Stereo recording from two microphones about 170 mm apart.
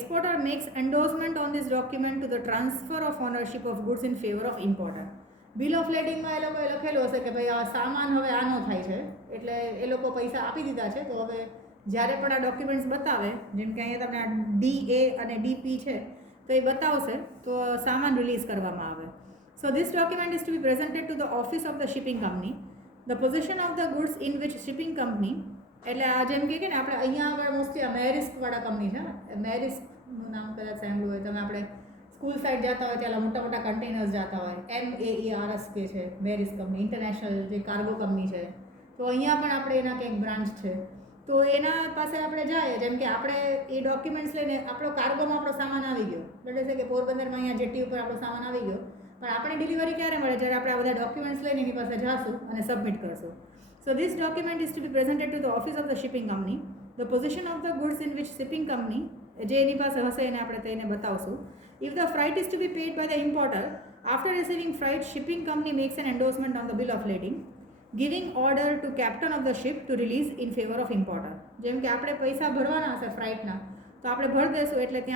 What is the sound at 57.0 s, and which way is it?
A woman's voice, 40° right (ahead or behind).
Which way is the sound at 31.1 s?
45° right (ahead or behind).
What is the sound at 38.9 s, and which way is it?
A woman's voice, 45° right (ahead or behind).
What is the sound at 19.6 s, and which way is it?
A woman's voice, 45° right (ahead or behind).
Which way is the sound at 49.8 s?
45° right (ahead or behind).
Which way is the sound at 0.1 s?
45° right (ahead or behind).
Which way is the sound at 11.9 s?
45° right (ahead or behind).